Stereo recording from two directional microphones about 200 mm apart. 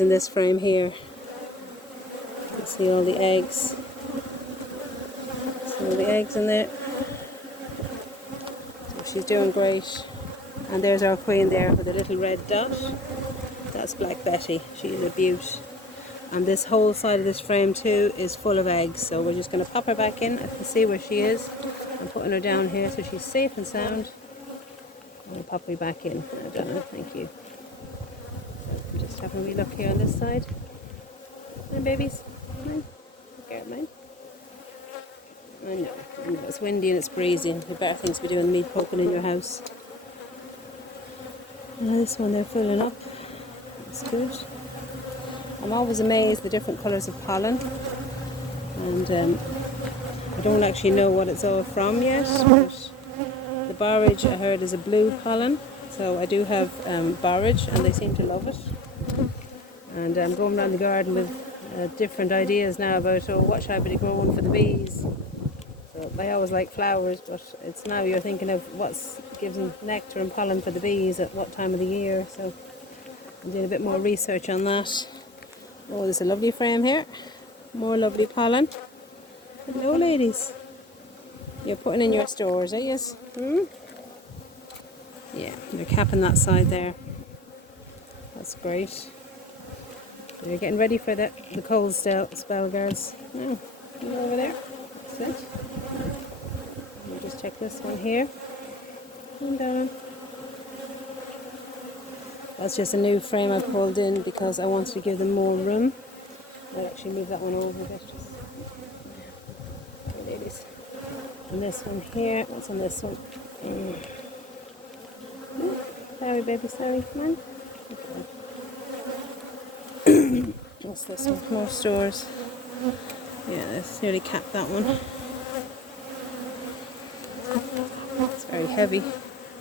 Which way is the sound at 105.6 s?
40° left (ahead or behind).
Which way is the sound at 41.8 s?
30° left (ahead or behind).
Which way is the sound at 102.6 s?
30° left (ahead or behind).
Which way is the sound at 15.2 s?
40° left (ahead or behind).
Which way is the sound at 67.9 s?
45° left (ahead or behind).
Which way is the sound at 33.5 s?
45° left (ahead or behind).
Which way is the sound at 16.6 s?
35° left (ahead or behind).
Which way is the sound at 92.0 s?
40° left (ahead or behind).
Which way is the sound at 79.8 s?
30° left (ahead or behind).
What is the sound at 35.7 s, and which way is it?
Speech, 45° left (ahead or behind).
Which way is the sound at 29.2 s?
55° left (ahead or behind).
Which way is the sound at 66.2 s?
45° left (ahead or behind).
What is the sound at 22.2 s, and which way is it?
Speech, 50° left (ahead or behind).